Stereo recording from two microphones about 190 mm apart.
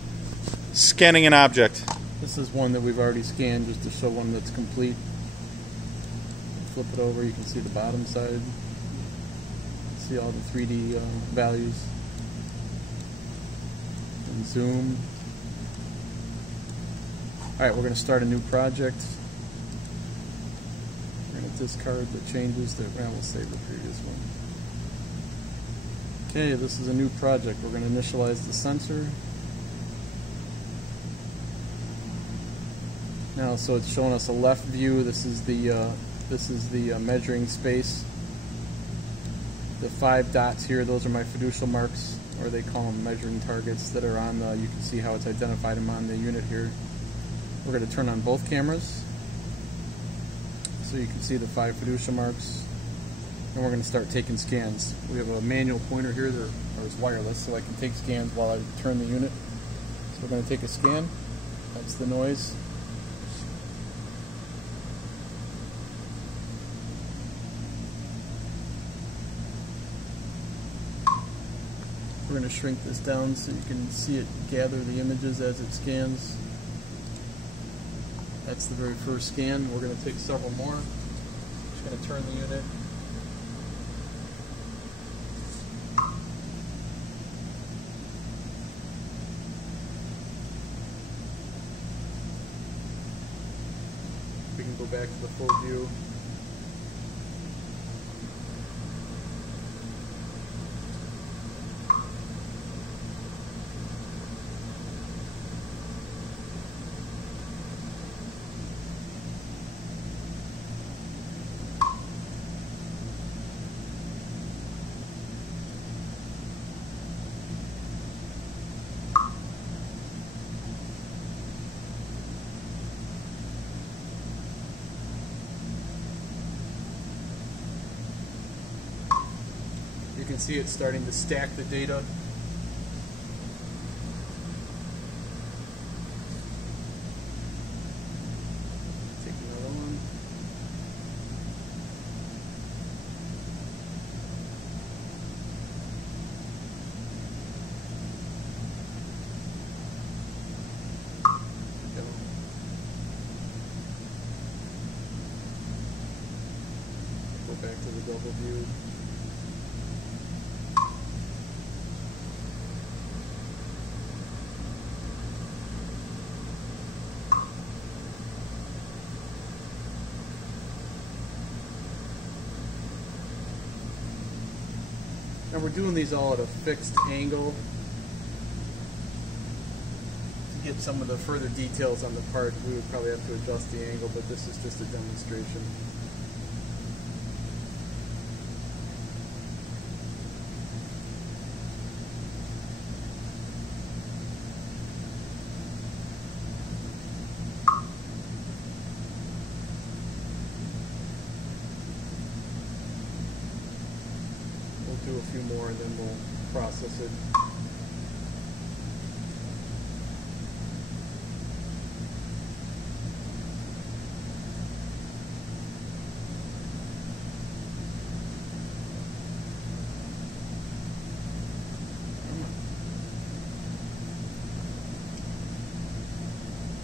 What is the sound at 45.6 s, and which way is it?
Speech, 65° right (ahead or behind).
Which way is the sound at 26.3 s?
60° right (ahead or behind).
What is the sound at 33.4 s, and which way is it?
Speech, 65° right (ahead or behind).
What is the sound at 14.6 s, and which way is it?
Speech, 60° right (ahead or behind).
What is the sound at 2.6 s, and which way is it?
Speech, 55° right (ahead or behind).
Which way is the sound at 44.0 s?
65° right (ahead or behind).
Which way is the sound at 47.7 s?
60° right (ahead or behind).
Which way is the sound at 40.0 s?
60° right (ahead or behind).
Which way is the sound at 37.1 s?
60° right (ahead or behind).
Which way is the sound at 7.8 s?
60° right (ahead or behind).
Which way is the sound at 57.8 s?
50° right (ahead or behind).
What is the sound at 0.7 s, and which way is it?
Speech, centre (ahead or behind).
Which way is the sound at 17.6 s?
65° right (ahead or behind).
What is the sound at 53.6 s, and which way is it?
Speech, 65° right (ahead or behind).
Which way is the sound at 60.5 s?
45° right (ahead or behind).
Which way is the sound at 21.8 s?
60° right (ahead or behind).